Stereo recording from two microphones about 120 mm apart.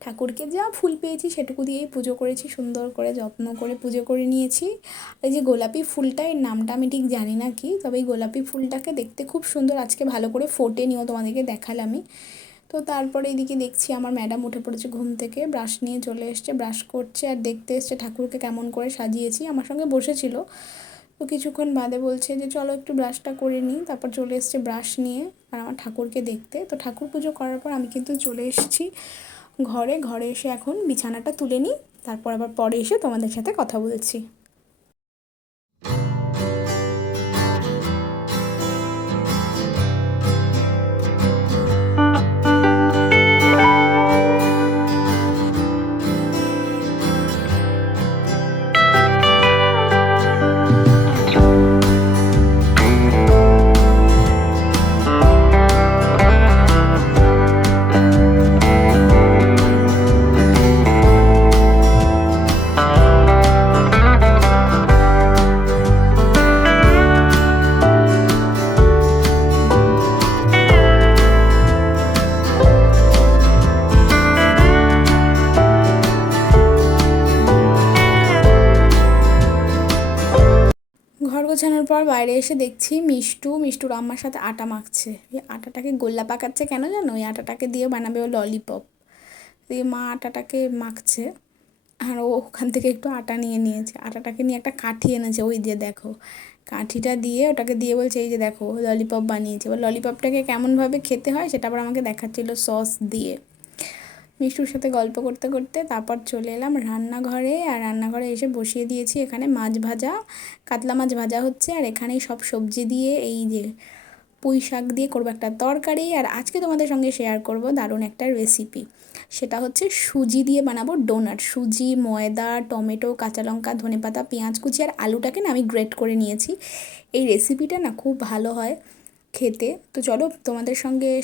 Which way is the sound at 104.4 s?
40° left (ahead or behind).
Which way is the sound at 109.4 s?
45° left (ahead or behind).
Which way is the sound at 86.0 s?
40° left (ahead or behind).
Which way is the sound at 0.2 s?
20° left (ahead or behind).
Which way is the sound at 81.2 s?
40° left (ahead or behind).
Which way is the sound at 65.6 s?
Centre (ahead or behind).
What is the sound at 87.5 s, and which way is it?
A woman's voice, 40° left (ahead or behind).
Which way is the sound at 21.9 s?
25° left (ahead or behind).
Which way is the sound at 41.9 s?
Centre (ahead or behind).